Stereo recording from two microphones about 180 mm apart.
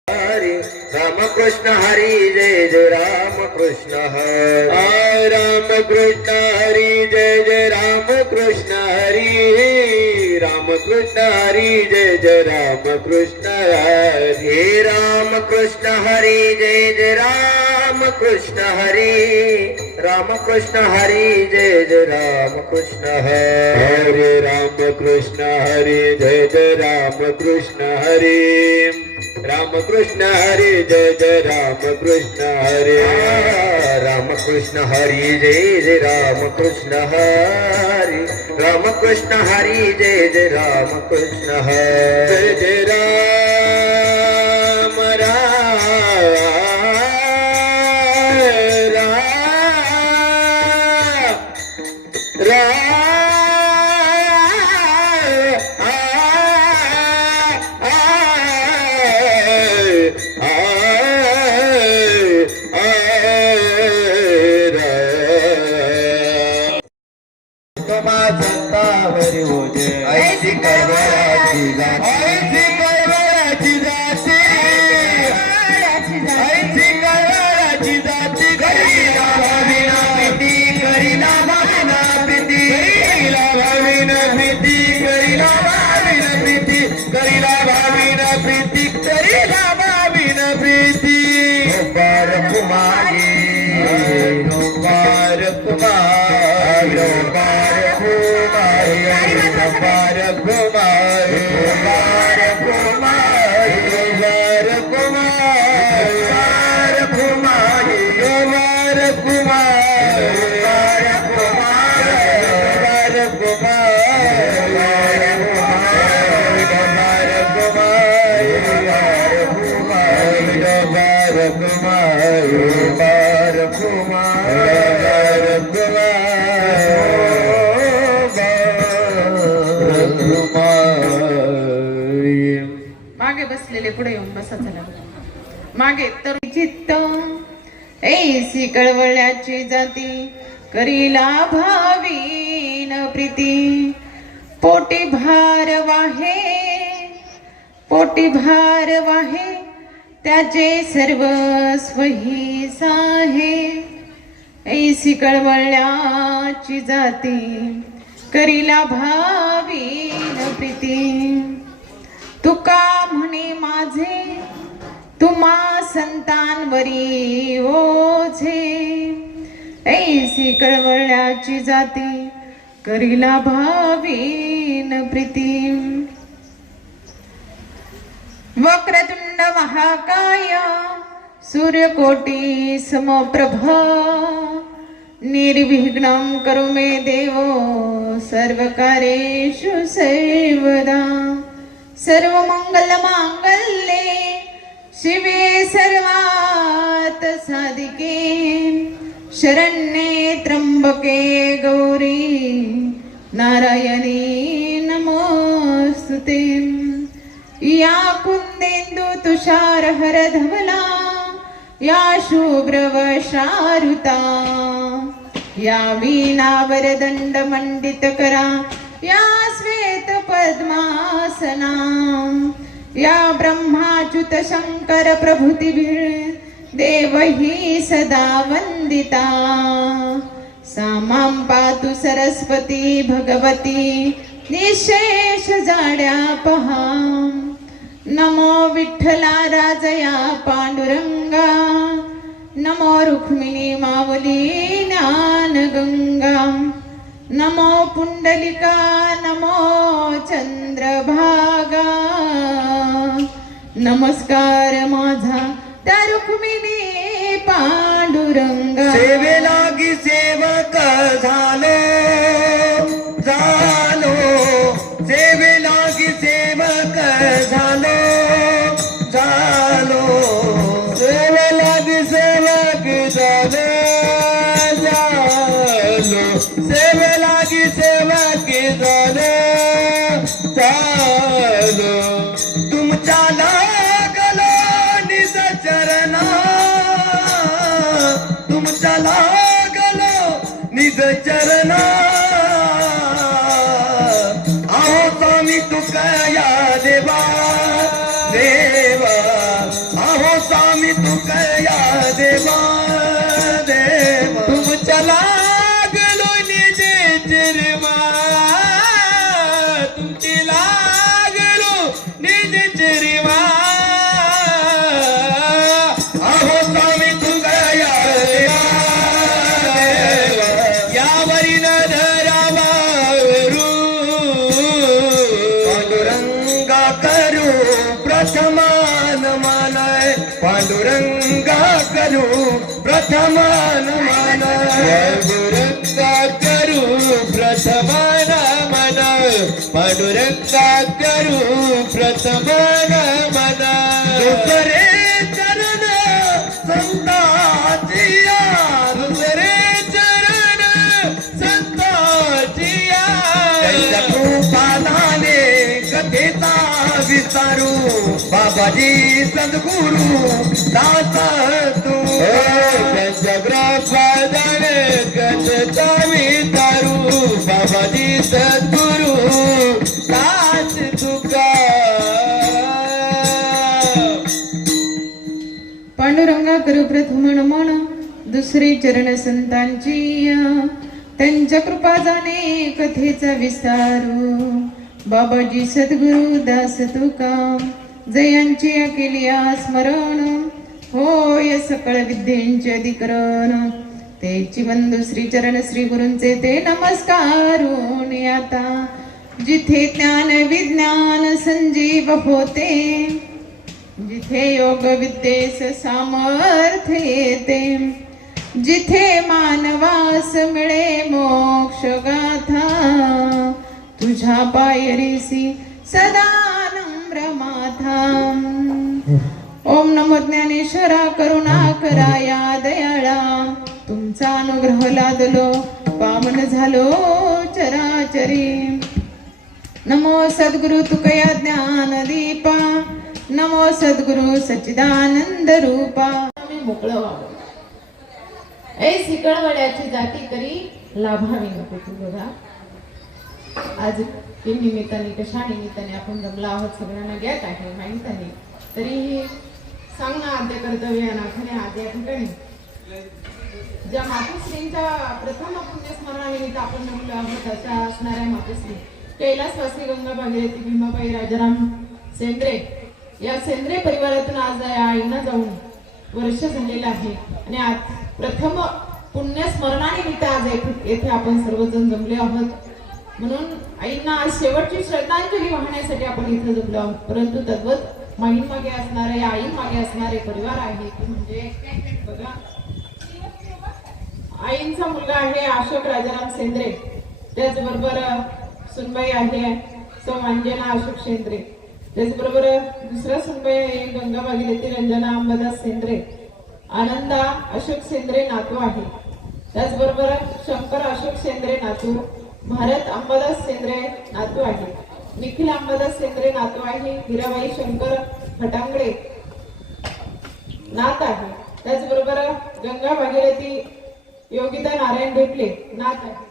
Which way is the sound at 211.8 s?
65° right (ahead or behind).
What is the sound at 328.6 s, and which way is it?
Music, 65° right (ahead or behind).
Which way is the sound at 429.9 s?
60° right (ahead or behind).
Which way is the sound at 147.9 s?
60° right (ahead or behind).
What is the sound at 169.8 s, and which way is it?
Music, 65° right (ahead or behind).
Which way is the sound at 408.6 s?
60° right (ahead or behind).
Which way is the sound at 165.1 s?
65° right (ahead or behind).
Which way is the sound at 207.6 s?
65° right (ahead or behind).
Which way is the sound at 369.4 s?
70° right (ahead or behind).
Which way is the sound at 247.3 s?
65° right (ahead or behind).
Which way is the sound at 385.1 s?
60° right (ahead or behind).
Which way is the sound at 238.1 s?
65° right (ahead or behind).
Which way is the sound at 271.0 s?
65° right (ahead or behind).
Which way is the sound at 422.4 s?
60° right (ahead or behind).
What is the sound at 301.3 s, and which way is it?
Music, 65° right (ahead or behind).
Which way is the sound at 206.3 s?
65° right (ahead or behind).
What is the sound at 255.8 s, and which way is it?
Singing, 65° right (ahead or behind).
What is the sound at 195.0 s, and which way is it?
Female singing, 65° right (ahead or behind).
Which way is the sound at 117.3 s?
65° right (ahead or behind).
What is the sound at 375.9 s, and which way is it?
A woman's voice, 65° right (ahead or behind).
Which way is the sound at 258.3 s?
65° right (ahead or behind).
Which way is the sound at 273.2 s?
65° right (ahead or behind).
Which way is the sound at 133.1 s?
65° right (ahead or behind).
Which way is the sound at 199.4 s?
65° right (ahead or behind).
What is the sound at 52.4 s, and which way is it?
Music, 65° right (ahead or behind).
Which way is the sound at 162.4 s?
65° right (ahead or behind).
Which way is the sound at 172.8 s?
60° right (ahead or behind).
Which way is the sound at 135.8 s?
65° right (ahead or behind).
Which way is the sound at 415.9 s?
60° right (ahead or behind).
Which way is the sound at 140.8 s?
60° right (ahead or behind).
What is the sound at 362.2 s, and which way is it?
Sheep, 65° right (ahead or behind).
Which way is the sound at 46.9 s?
70° right (ahead or behind).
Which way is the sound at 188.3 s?
65° right (ahead or behind).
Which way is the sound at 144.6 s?
60° right (ahead or behind).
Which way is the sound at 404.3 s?
60° right (ahead or behind).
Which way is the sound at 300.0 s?
65° right (ahead or behind).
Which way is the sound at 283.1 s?
60° right (ahead or behind).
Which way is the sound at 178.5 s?
65° right (ahead or behind).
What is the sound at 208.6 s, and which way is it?
Music, 65° right (ahead or behind).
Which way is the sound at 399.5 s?
60° right (ahead or behind).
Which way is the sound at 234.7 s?
65° right (ahead or behind).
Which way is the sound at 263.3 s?
65° right (ahead or behind).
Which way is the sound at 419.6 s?
60° right (ahead or behind).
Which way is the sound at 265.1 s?
65° right (ahead or behind).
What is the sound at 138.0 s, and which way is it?
A woman's voice, 60° right (ahead or behind).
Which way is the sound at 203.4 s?
65° right (ahead or behind).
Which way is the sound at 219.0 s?
60° right (ahead or behind).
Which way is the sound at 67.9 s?
45° right (ahead or behind).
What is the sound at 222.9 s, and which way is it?
A man's voice, 65° right (ahead or behind).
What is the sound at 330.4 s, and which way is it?
Music, 65° right (ahead or behind).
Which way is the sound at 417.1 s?
60° right (ahead or behind).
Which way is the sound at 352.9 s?
70° right (ahead or behind).